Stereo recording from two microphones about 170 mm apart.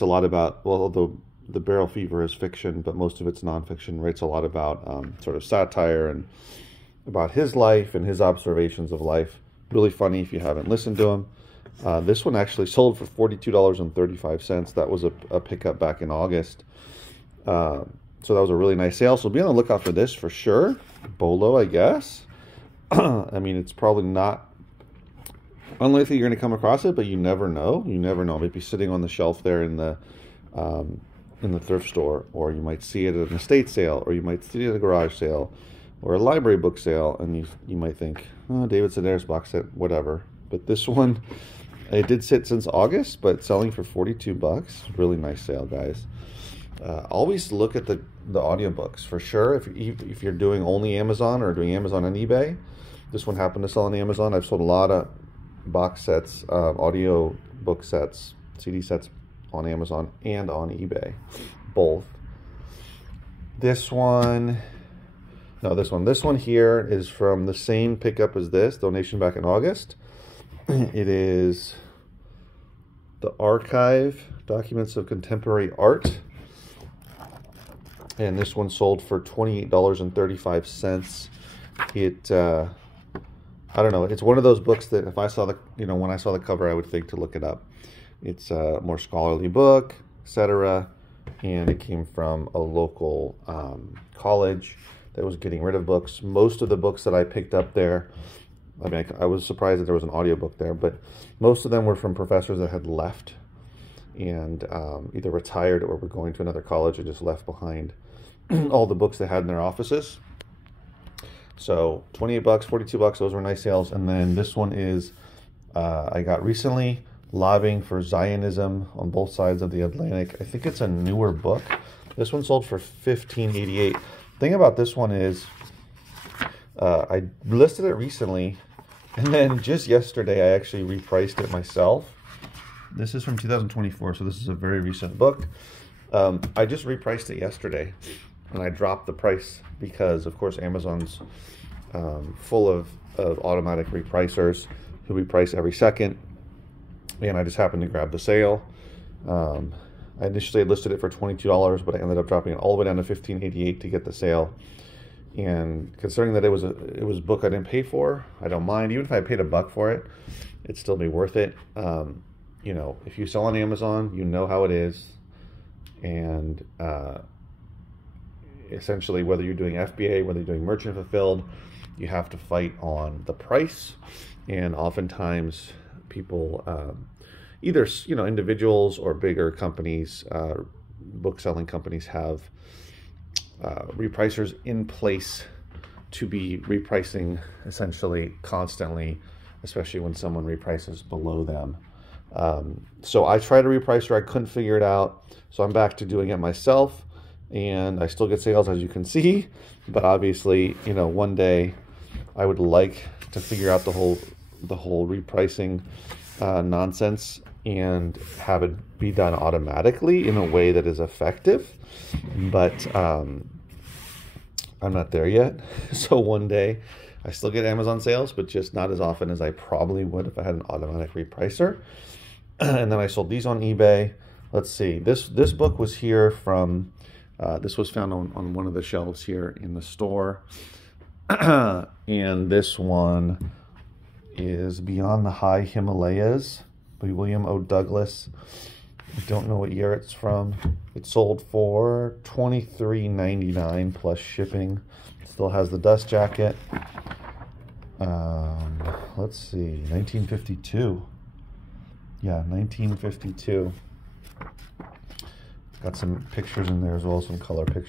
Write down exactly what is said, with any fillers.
a lot about, well, although The Barrel Fever is fiction, but most of it's nonfiction, writes a lot about um, sort of satire and about his life and his observations of life. Really funny if you haven't listened to him. Uh, this one actually sold for forty-two dollars and thirty-five cents. That was a, a pickup back in August. Uh, so that was a really nice sale. So be on the lookout for this for sure. Bolo, I guess. I mean, it's probably not unlikely you're going to come across it, but you never know. You never know. Maybe sitting on the shelf there in the um, in the thrift store, or you might see it at an estate sale, or you might see it at a garage sale, or a library book sale, and you you might think, oh, David Sedaris box set, whatever. But this one, it did sit since August, but selling for forty-two bucks. Really nice sale, guys. Uh, always look at the the audiobooks for sure. If you, if you're doing only Amazon or doing Amazon and eBay, this one happened to sell on Amazon. I've sold a lot of box sets, uh, audio book sets, C D sets on Amazon and on eBay, both. This one, no, this one, this one here is from the same pickup as this, donation back in August. It is the Archive, Documents of Contemporary Art. And this one sold for twenty-eight dollars and thirty-five cents. It, uh, I don't know, it's one of those books that if I saw the, you know, when I saw the cover, I would think to look it up. It's a more scholarly book, et cetera. And it came from a local um, college that was getting rid of books. Most of the books that I picked up there, I mean, I, I was surprised that there was an audiobook there, but most of them were from professors that had left and um, either retired or were going to another college and just left behind all the books they had in their offices. So twenty-eight bucks, forty-two bucks, those were nice sales. And then this one is, uh, I got recently, Lobbying for Zionism on Both Sides of the Atlantic. I think it's a newer book. This one sold for fifteen eighty-eight. The thing about this one is, uh, I listed it recently, and then just yesterday I actually repriced it myself. This is from two thousand twenty-four, so this is a very recent book. Um, I just repriced it yesterday, and I dropped the price because, of course, Amazon's um, full of, of automatic repricers who reprice every second, and I just happened to grab the sale. Um, I initially listed it for twenty-two dollars, but I ended up dropping it all the way down to fifteen eighty-eight to get the sale. And considering that it was a it was a book I didn't pay for, I don't mind. Even if I paid a buck for it, it'd still be worth it. Um, you know, if you sell on Amazon, you know how it is. And uh, essentially, whether you're doing F B A, whether you're doing merchant fulfilled, you have to fight on the price. And oftentimes, people, um, either, you know, individuals or bigger companies, uh, book selling companies have uh, repricers in place to be repricing essentially constantly, especially when someone reprices below them. Um, so I tried a repricer, I couldn't figure it out, so I'm back to doing it myself, and I still get sales, as you can see, but obviously, you know, one day I would like to figure out the whole the whole repricing uh, nonsense and have it be done automatically in a way that is effective, but um, I'm not there yet. So one day I still get Amazon sales, but just not as often as I probably would if I had an automatic repricer. And then I sold these on eBay. Let's see, this this book was here from, uh, this was found on, on one of the shelves here in the store. And this one is Beyond the High Himalayas by William O. Douglas. I don't know what year it's from. It sold for twenty-three ninety-nine plus shipping. It still has the dust jacket. Um, let's see, nineteen fifty-two. Yeah, nineteen fifty-two. Got some pictures in there as well, some color pictures.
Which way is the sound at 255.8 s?
5° left (ahead or behind).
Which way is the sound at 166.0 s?
15° right (ahead or behind).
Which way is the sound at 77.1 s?
20° left (ahead or behind).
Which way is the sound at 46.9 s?
Centre (ahead or behind).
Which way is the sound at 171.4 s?
5° right (ahead or behind).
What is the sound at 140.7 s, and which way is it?
Speech, centre (ahead or behind).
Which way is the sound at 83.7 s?
5° left (ahead or behind).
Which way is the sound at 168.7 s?
20° right (ahead or behind).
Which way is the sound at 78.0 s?
5° left (ahead or behind).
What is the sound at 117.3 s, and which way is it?
Speech, 5° left (ahead or behind).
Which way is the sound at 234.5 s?
5° left (ahead or behind).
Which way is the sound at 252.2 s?
Centre (ahead or behind).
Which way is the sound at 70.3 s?
5° left (ahead or behind).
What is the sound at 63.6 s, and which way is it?
Speech, 10° left (ahead or behind).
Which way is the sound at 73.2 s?
5° left (ahead or behind).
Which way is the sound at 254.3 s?
5° left (ahead or behind).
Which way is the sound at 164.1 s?
15° right (ahead or behind).